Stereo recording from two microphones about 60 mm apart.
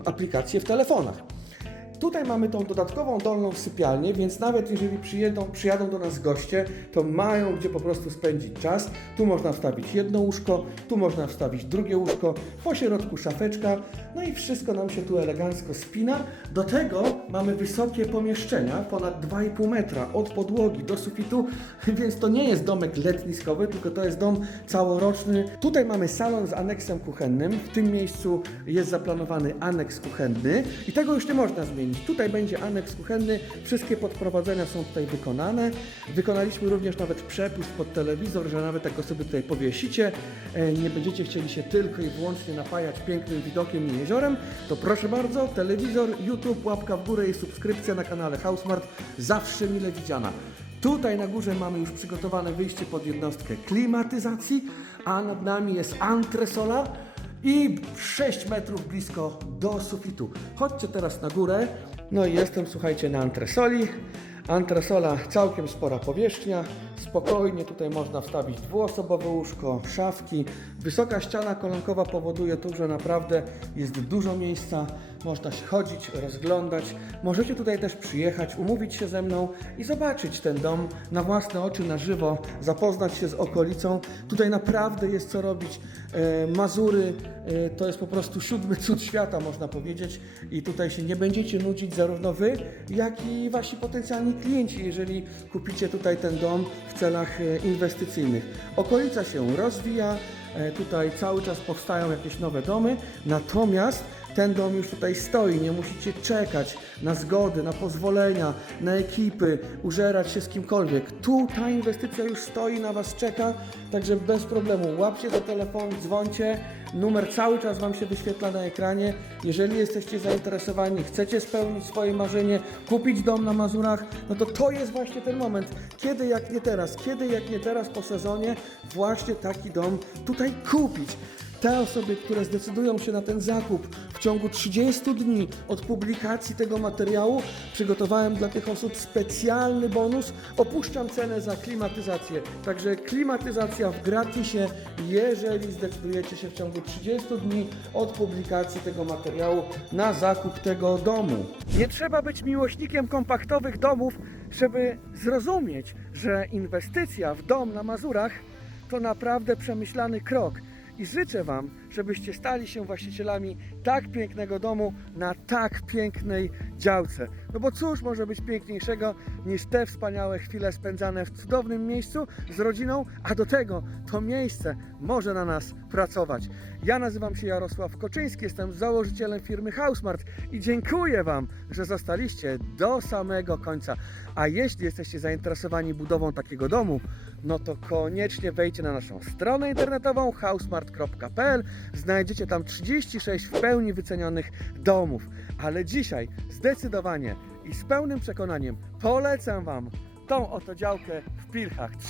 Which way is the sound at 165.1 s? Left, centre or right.
Right.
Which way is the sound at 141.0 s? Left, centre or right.
Centre.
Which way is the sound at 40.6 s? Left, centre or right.
Right.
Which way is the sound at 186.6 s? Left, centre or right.
Right.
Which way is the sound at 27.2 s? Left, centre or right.
Right.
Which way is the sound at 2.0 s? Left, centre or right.
Right.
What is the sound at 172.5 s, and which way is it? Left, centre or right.
Speech, right.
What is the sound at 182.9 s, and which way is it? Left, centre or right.
Speech, right.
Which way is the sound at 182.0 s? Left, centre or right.
Right.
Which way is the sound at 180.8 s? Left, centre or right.
Right.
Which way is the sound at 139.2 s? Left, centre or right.
Right.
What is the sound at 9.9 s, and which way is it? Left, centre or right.
Speech, right.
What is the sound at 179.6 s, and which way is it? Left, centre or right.
Speech, right.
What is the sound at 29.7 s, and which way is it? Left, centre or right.
Speech, right.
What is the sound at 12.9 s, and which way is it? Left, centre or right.
Speech, right.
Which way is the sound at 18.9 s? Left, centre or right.
Right.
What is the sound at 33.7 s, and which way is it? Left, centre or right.
A woman's voice, right.